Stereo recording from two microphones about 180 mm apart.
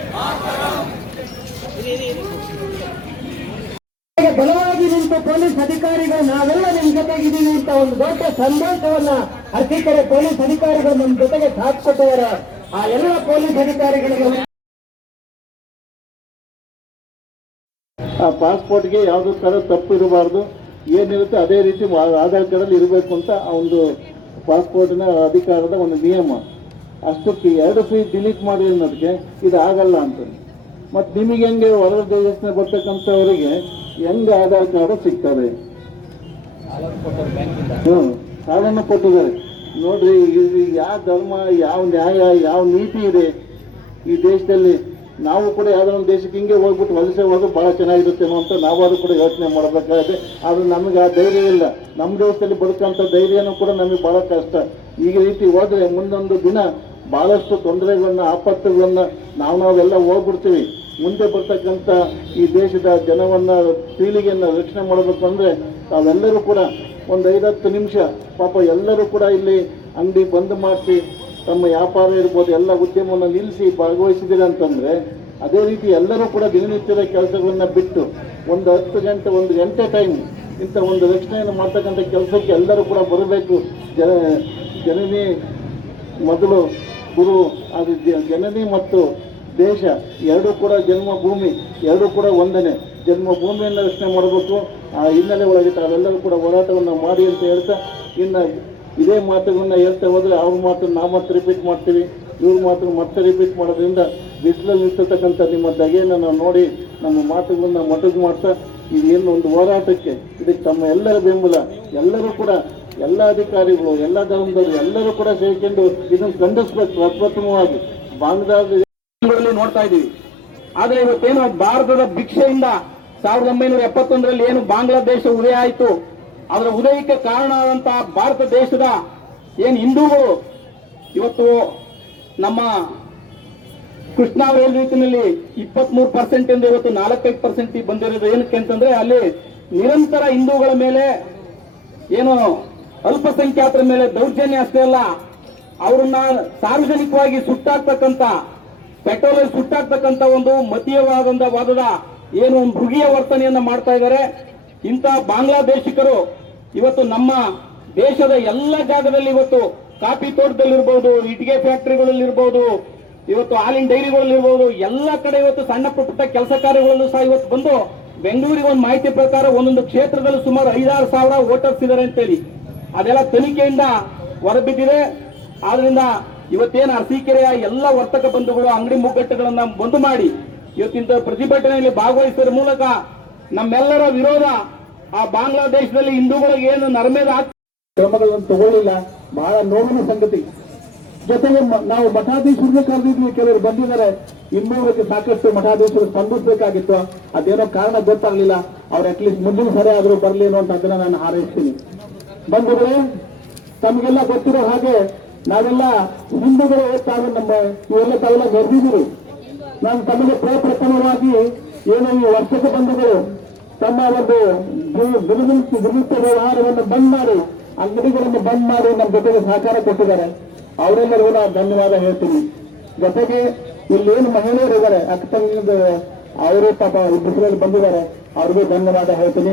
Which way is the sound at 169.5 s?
35° left (ahead or behind).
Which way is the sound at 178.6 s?
50° left (ahead or behind).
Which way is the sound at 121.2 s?
50° left (ahead or behind).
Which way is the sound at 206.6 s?
50° left (ahead or behind).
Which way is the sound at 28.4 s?
45° left (ahead or behind).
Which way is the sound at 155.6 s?
55° left (ahead or behind).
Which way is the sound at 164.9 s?
35° left (ahead or behind).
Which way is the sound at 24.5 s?
45° left (ahead or behind).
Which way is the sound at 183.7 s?
50° left (ahead or behind).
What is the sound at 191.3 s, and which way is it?
Speech, 50° left (ahead or behind).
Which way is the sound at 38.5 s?
45° left (ahead or behind).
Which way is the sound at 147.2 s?
30° left (ahead or behind).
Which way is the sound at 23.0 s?
30° left (ahead or behind).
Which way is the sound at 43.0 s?
45° left (ahead or behind).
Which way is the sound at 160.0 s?
50° left (ahead or behind).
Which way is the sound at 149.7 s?
55° left (ahead or behind).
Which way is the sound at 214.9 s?
45° left (ahead or behind).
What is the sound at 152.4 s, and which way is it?
Speech, 55° left (ahead or behind).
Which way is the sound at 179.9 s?
55° left (ahead or behind).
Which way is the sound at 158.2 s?
35° left (ahead or behind).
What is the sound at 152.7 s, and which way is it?
A man's voice, 35° left (ahead or behind).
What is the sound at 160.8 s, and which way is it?
Speech, 50° left (ahead or behind).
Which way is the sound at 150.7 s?
35° left (ahead or behind).